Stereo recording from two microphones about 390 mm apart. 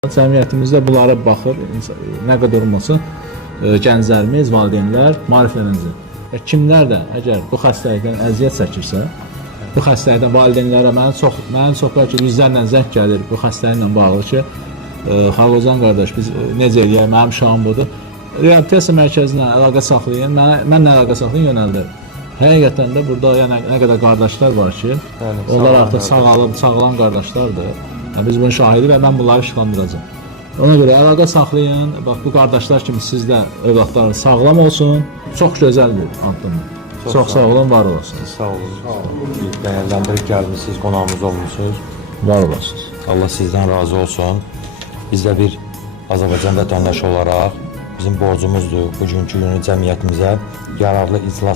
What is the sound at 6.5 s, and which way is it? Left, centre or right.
Speech, right.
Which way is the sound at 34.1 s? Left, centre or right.
Right.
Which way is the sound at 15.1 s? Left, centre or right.
Right.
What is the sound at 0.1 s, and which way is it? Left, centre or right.
Speech, right.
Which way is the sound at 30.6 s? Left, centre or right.
Right.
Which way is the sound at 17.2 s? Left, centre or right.
Right.